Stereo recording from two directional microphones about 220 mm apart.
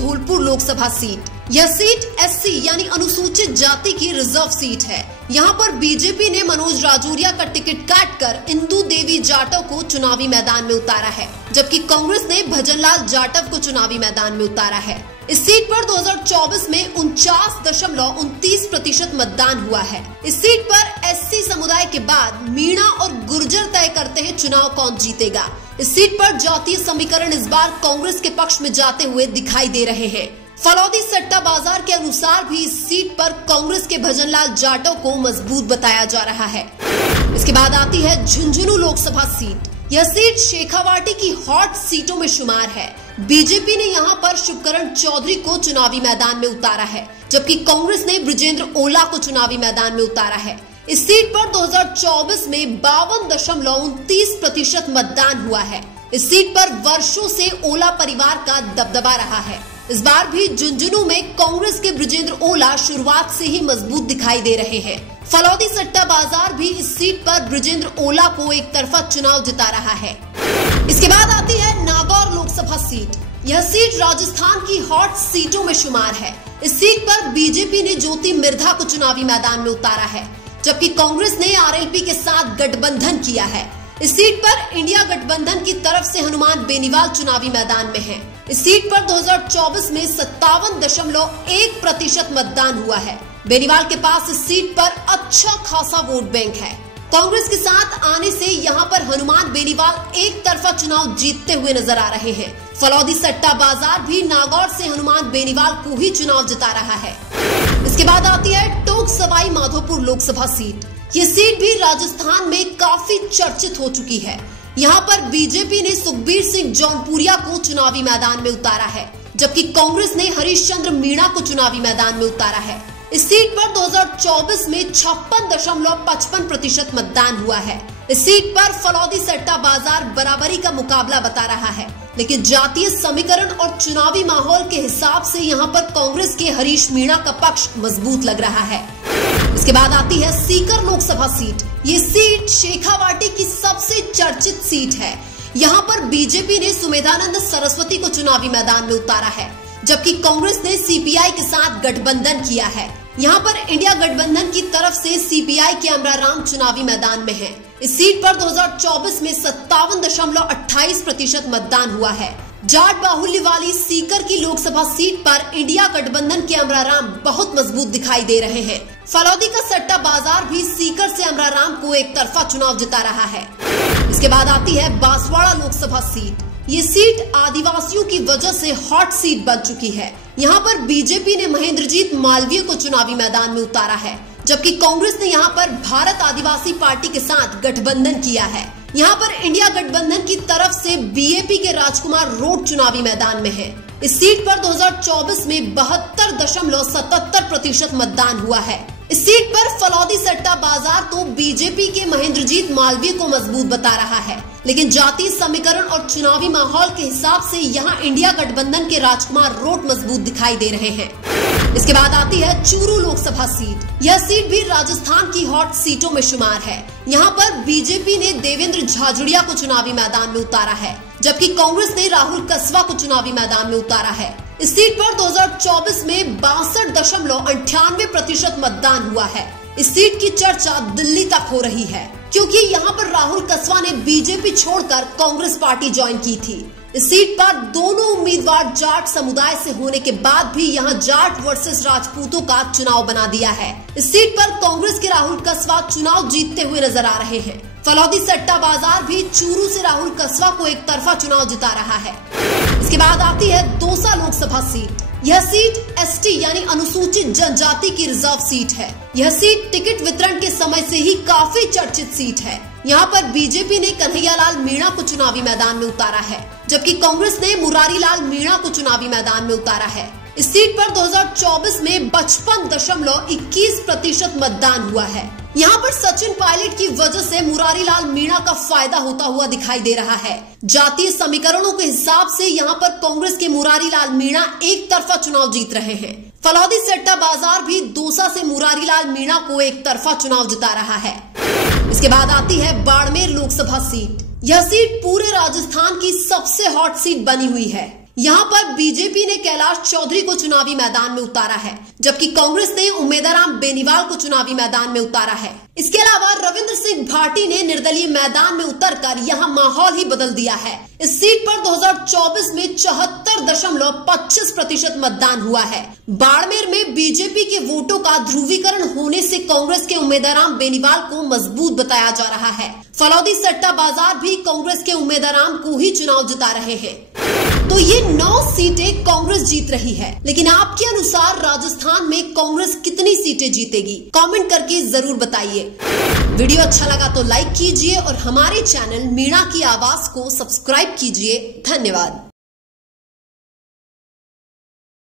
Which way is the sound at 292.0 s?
40° right (ahead or behind).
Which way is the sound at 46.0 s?
35° right (ahead or behind).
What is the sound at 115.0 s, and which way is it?
A woman's voice, 35° right (ahead or behind).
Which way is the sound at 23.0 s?
35° right (ahead or behind).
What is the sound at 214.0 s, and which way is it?
A woman's voice, 35° right (ahead or behind).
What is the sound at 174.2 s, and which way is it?
A woman's voice, 35° right (ahead or behind).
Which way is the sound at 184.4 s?
35° right (ahead or behind).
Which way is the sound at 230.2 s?
35° right (ahead or behind).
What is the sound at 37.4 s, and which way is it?
A woman's voice, 35° right (ahead or behind).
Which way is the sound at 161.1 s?
35° right (ahead or behind).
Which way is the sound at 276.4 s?
35° right (ahead or behind).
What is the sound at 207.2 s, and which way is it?
A woman's voice, 35° right (ahead or behind).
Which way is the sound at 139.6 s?
35° right (ahead or behind).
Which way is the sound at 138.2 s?
35° right (ahead or behind).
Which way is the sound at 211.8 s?
35° right (ahead or behind).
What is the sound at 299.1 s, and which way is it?
A woman's voice, 35° right (ahead or behind).